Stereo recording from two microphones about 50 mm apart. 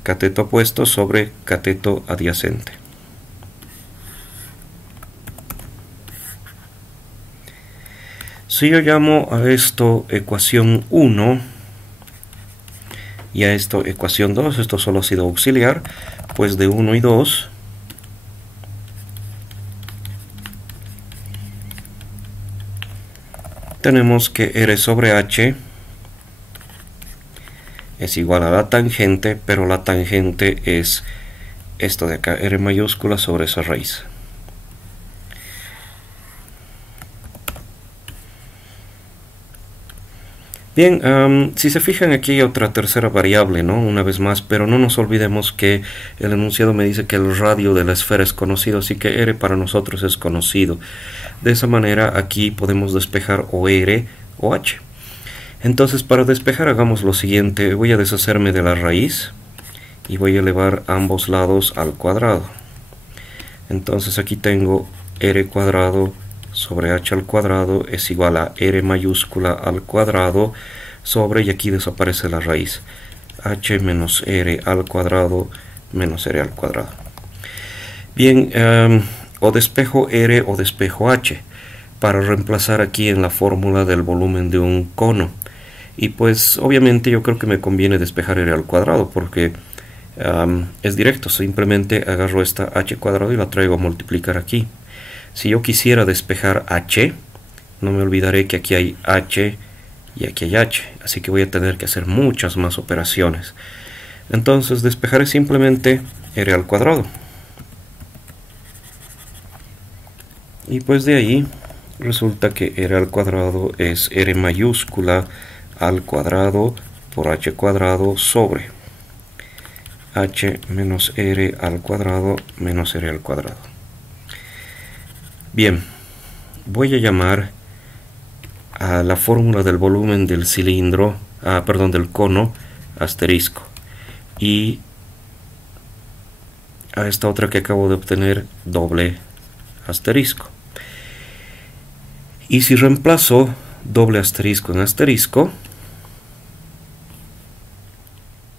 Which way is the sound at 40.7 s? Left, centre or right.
Centre.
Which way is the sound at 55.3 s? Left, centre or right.
Centre.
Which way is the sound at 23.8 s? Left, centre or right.
Centre.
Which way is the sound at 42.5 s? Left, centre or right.
Centre.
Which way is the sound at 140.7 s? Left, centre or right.
Centre.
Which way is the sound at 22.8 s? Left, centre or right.
Right.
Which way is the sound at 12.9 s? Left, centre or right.
Centre.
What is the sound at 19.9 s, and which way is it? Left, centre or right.
Music, right.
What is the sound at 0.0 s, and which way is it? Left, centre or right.
Speech, centre.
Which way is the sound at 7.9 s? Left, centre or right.
Centre.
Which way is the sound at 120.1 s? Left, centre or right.
Centre.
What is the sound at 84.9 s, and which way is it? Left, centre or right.
Speech, centre.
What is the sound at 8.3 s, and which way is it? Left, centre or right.
Speech, centre.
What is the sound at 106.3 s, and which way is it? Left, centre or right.
Speech, centre.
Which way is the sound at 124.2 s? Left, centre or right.
Centre.